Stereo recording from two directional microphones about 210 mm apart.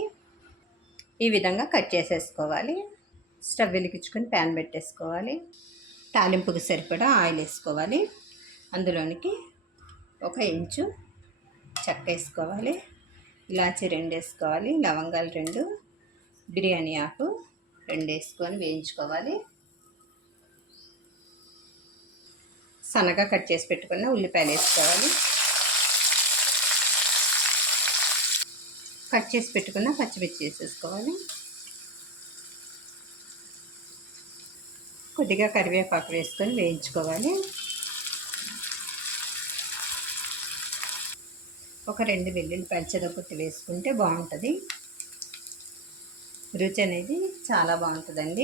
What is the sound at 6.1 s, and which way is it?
A woman's voice, 40° right (ahead or behind).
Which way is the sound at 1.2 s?
5° left (ahead or behind).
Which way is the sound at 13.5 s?
40° right (ahead or behind).